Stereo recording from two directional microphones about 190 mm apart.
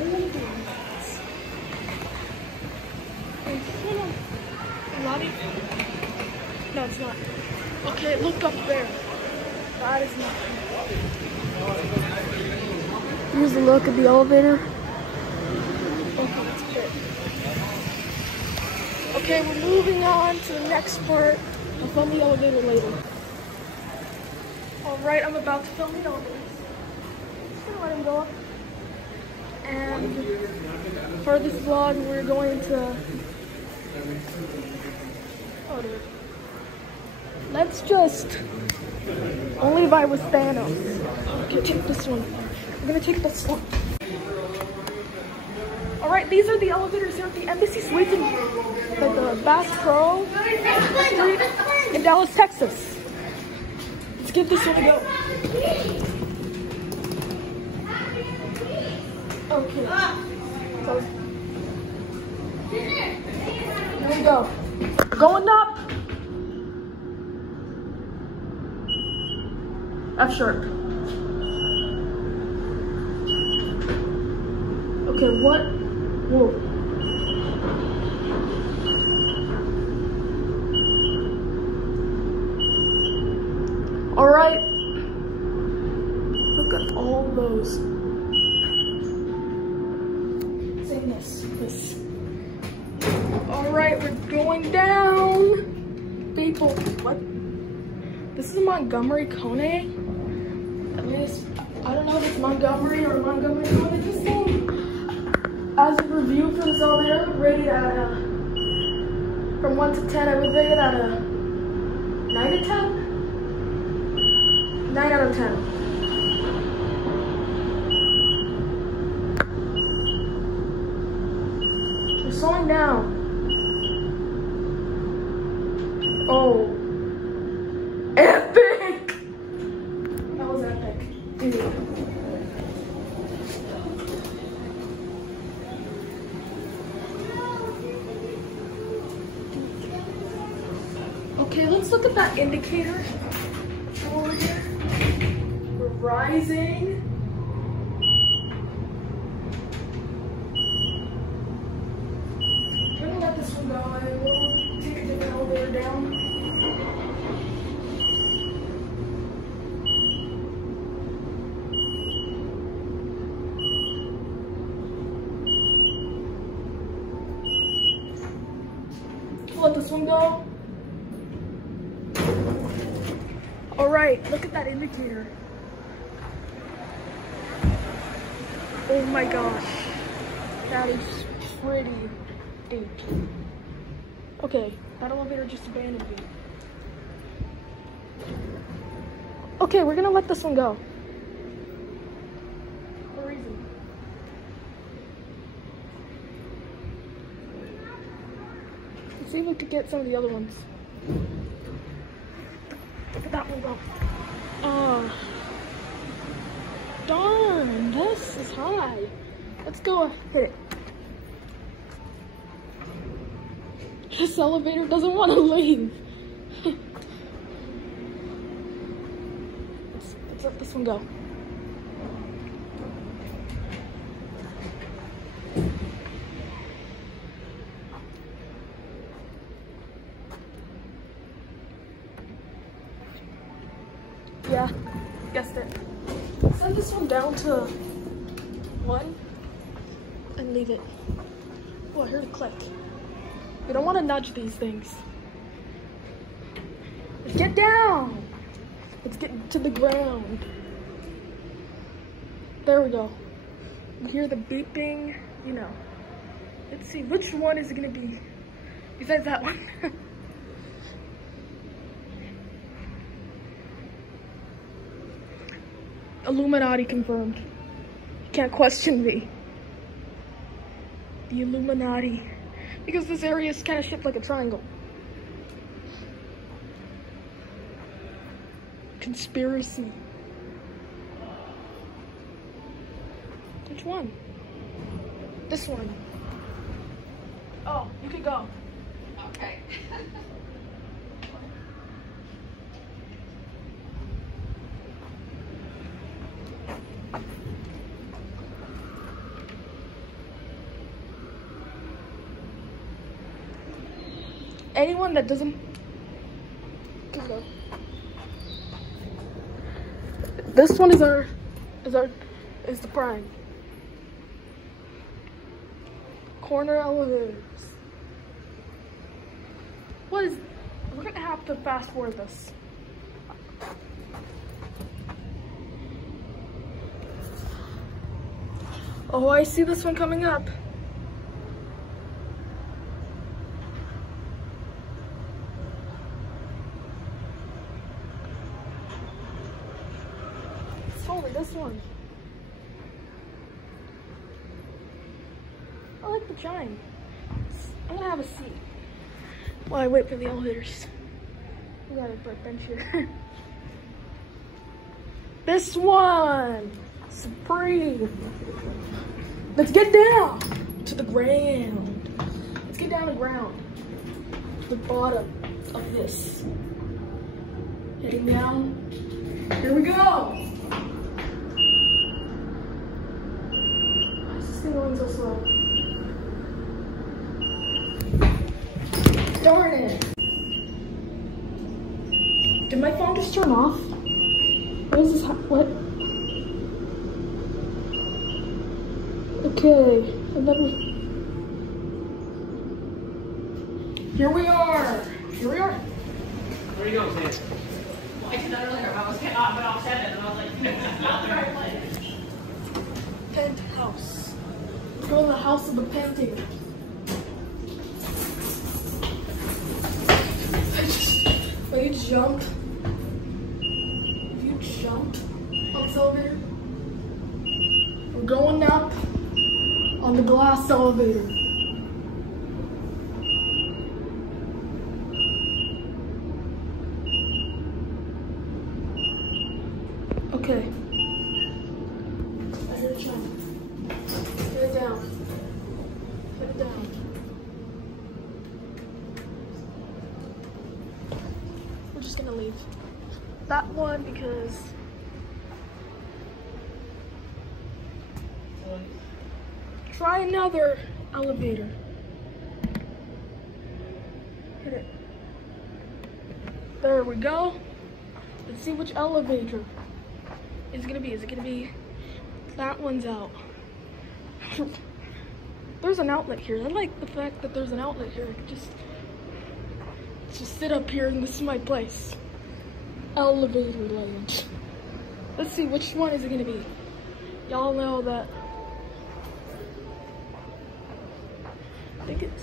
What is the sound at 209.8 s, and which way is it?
A woman's voice, 20° right (ahead or behind).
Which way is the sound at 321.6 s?
10° right (ahead or behind).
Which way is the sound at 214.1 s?
25° right (ahead or behind).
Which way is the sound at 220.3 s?
35° right (ahead or behind).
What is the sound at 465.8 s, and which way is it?
A woman's voice, 15° left (ahead or behind).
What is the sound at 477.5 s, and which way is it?
A woman's voice, 10° left (ahead or behind).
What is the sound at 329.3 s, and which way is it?
Speech, centre (ahead or behind).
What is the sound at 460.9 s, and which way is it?
A woman's voice, centre (ahead or behind).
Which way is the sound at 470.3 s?
Centre (ahead or behind).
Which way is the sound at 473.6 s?
20° left (ahead or behind).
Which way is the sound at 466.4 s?
Centre (ahead or behind).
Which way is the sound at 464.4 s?
10° left (ahead or behind).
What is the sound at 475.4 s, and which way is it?
A woman's voice, 10° left (ahead or behind).